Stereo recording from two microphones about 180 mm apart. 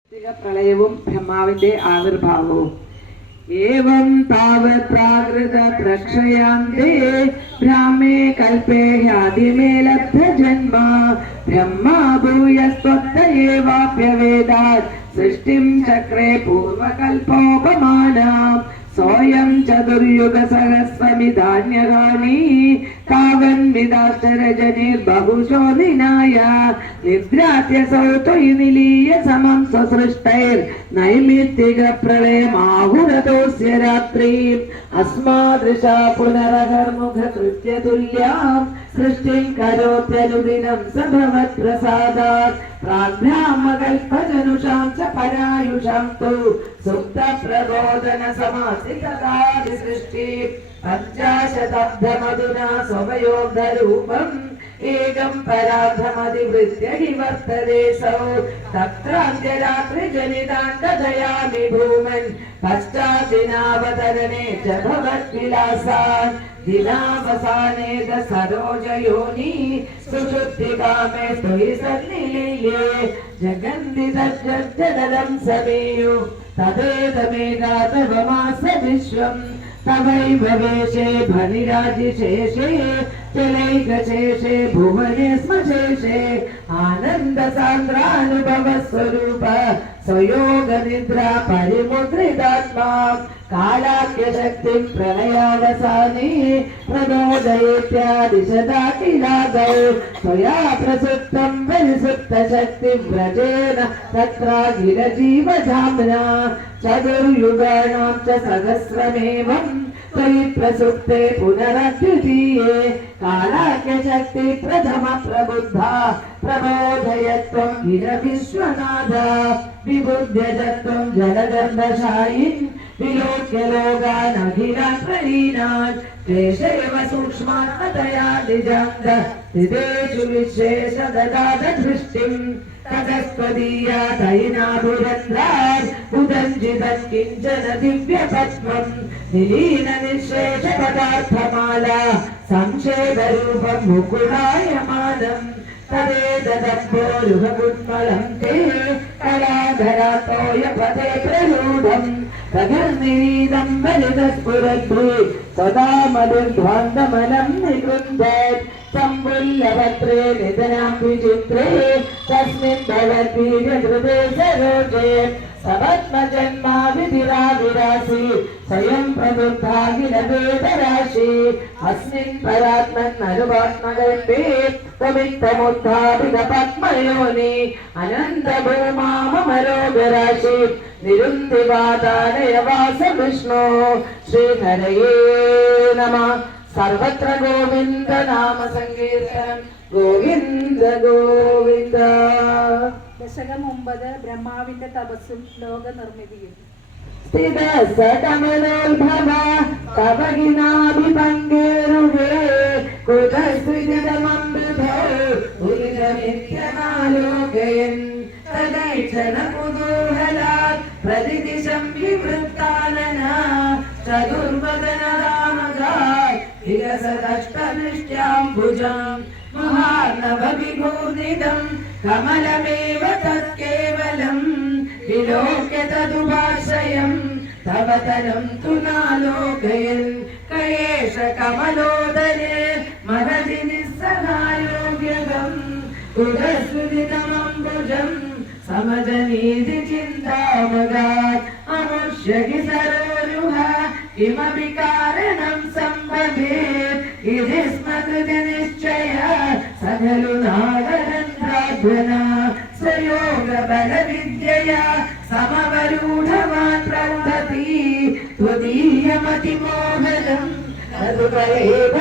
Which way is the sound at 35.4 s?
30° left (ahead or behind).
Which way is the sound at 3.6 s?
65° left (ahead or behind).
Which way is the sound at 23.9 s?
60° left (ahead or behind).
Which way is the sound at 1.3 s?
65° left (ahead or behind).